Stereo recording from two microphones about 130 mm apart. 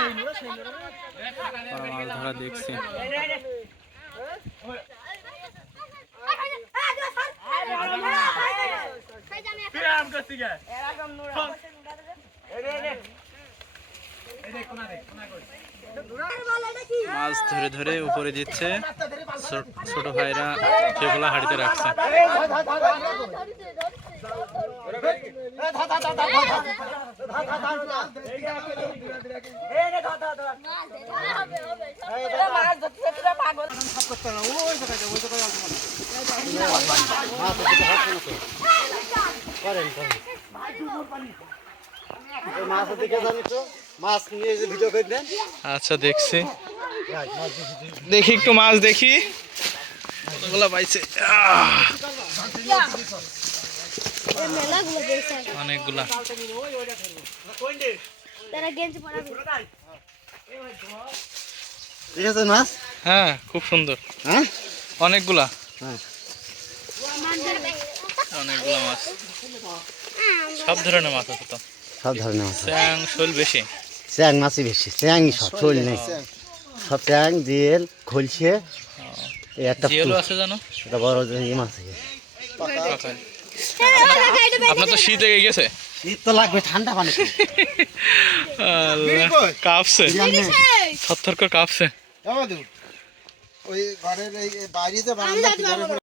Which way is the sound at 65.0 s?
15° left (ahead or behind).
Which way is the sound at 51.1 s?
20° left (ahead or behind).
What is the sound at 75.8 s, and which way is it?
Speech, centre (ahead or behind).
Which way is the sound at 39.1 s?
35° left (ahead or behind).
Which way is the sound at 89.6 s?
10° left (ahead or behind).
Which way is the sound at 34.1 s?
Centre (ahead or behind).